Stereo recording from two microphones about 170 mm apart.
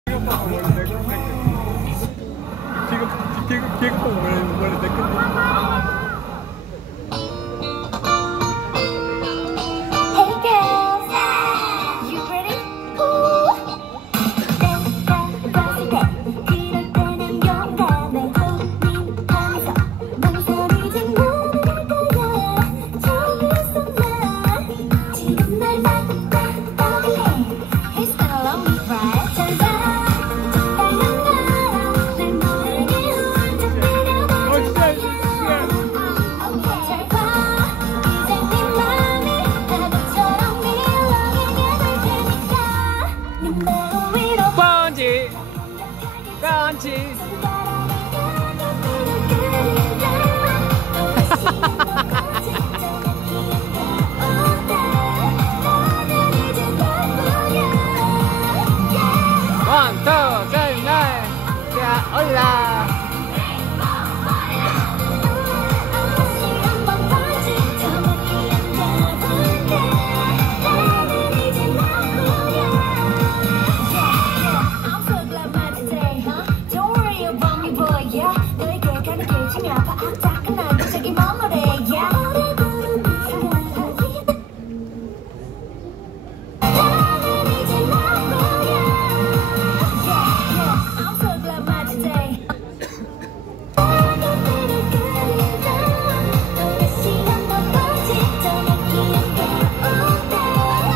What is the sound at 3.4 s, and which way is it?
Speech, 90° left.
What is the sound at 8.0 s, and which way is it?
Music, 5° right (ahead or behind).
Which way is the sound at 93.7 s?
20° right (ahead or behind).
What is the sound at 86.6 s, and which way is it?
Music, 20° right (ahead or behind).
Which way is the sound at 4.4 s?
15° right (ahead or behind).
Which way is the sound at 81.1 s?
20° right (ahead or behind).